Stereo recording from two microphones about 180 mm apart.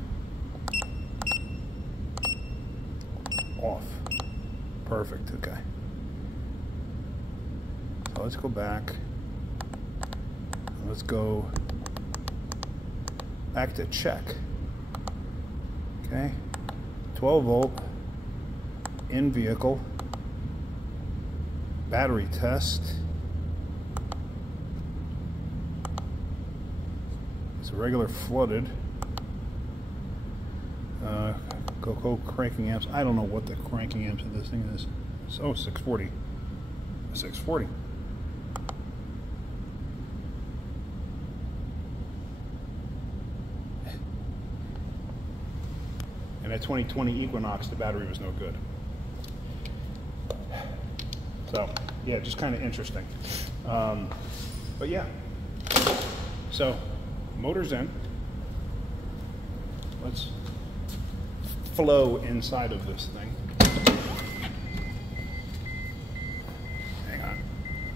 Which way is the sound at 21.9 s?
20° right (ahead or behind).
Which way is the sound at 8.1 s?
15° right (ahead or behind).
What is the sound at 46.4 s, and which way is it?
A man's voice, 20° right (ahead or behind).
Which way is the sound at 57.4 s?
15° right (ahead or behind).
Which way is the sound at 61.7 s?
20° right (ahead or behind).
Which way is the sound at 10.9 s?
20° right (ahead or behind).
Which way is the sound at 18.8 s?
20° right (ahead or behind).